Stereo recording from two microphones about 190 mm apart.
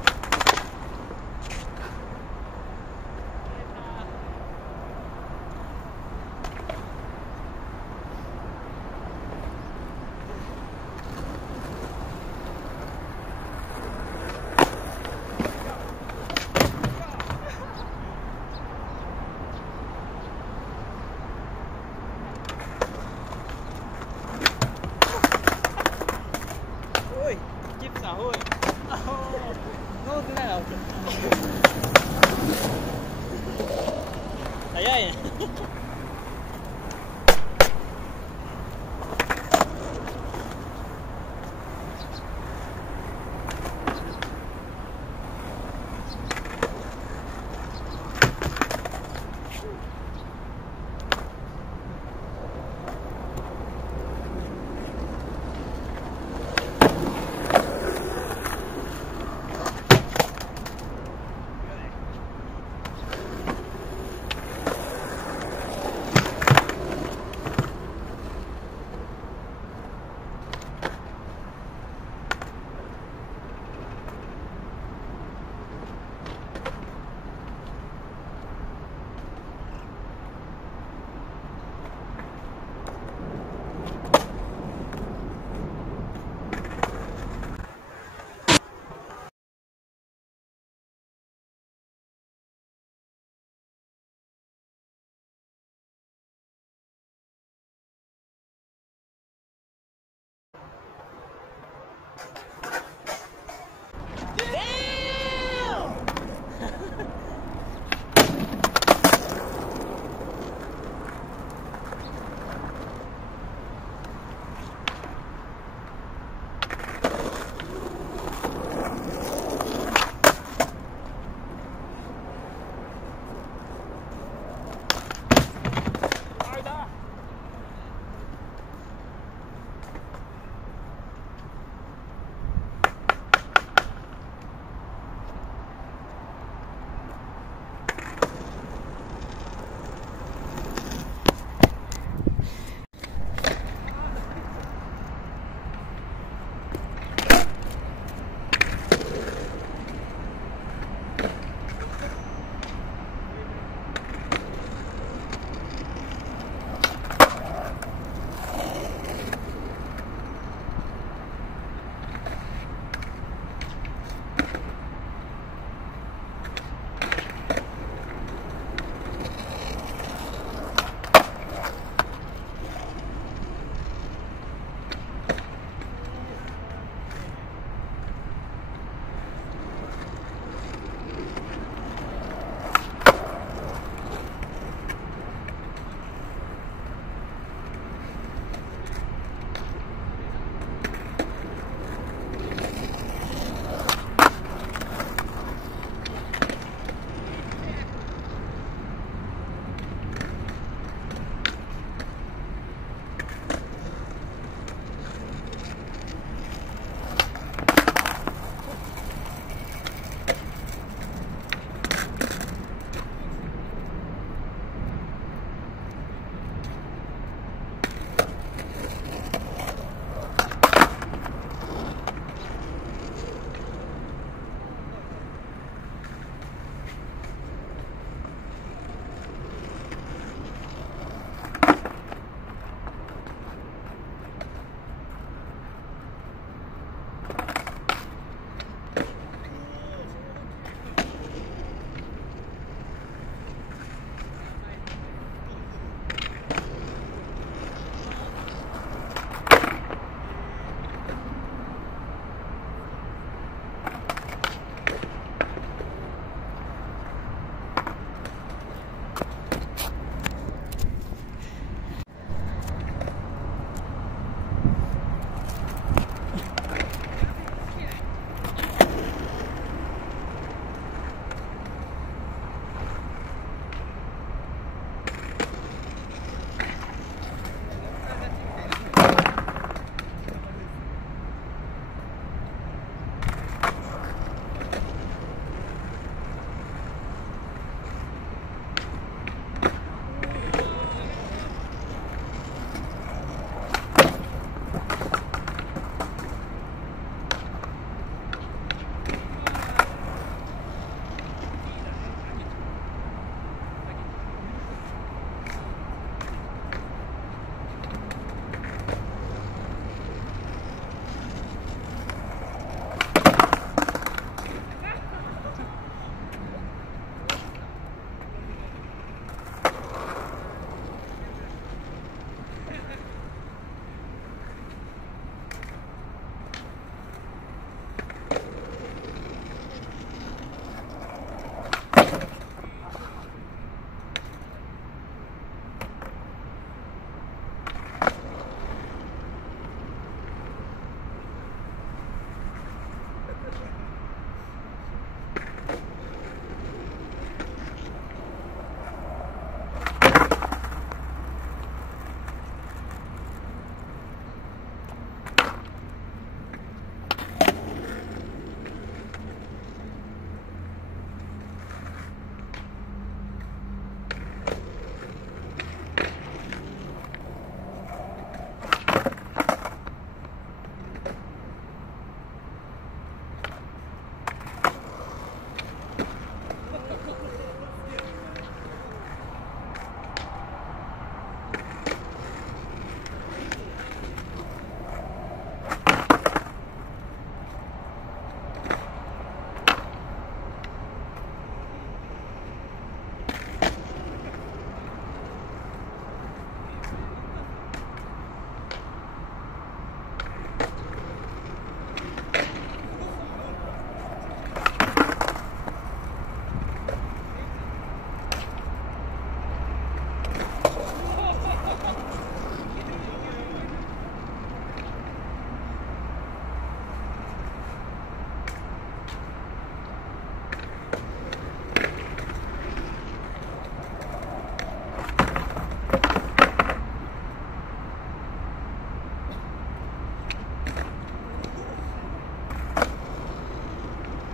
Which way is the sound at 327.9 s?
55° left (ahead or behind).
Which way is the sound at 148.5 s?
55° left (ahead or behind).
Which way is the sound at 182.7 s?
10° left (ahead or behind).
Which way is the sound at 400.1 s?
55° left (ahead or behind).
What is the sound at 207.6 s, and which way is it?
Crushing, centre (ahead or behind).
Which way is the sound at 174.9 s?
65° right (ahead or behind).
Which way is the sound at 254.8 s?
65° right (ahead or behind).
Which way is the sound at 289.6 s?
65° right (ahead or behind).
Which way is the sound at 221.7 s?
25° left (ahead or behind).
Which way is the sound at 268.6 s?
35° left (ahead or behind).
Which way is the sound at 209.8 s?
65° right (ahead or behind).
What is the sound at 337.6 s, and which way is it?
Skateboard, 20° left (ahead or behind).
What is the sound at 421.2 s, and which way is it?
Skateboard, 65° right (ahead or behind).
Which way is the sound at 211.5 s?
65° right (ahead or behind).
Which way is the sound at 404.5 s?
5° right (ahead or behind).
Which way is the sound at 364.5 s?
55° left (ahead or behind).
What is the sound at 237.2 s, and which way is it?
Typing, 10° left (ahead or behind).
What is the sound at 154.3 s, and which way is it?
Skateboard, 60° left (ahead or behind).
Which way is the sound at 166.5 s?
65° right (ahead or behind).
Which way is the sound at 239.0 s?
65° right (ahead or behind).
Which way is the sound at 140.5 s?
5° left (ahead or behind).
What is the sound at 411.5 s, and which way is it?
Vehicle, 65° right (ahead or behind).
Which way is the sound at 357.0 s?
30° left (ahead or behind).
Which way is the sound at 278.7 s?
10° right (ahead or behind).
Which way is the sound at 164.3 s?
60° right (ahead or behind).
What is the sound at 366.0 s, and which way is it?
Skateboard, 65° right (ahead or behind).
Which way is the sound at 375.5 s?
65° right (ahead or behind).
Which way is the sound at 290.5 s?
50° left (ahead or behind).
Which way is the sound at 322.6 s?
60° right (ahead or behind).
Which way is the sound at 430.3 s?
65° right (ahead or behind).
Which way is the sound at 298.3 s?
65° right (ahead or behind).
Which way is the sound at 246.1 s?
50° left (ahead or behind).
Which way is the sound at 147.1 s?
55° left (ahead or behind).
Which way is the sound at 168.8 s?
55° right (ahead or behind).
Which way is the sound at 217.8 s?
60° right (ahead or behind).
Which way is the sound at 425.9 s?
5° right (ahead or behind).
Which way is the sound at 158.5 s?
35° right (ahead or behind).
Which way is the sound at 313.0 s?
5° right (ahead or behind).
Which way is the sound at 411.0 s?
60° right (ahead or behind).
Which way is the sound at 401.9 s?
65° right (ahead or behind).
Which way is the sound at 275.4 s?
50° left (ahead or behind).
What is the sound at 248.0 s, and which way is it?
Vehicle, 30° left (ahead or behind).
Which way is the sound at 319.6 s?
10° right (ahead or behind).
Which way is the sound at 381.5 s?
55° left (ahead or behind).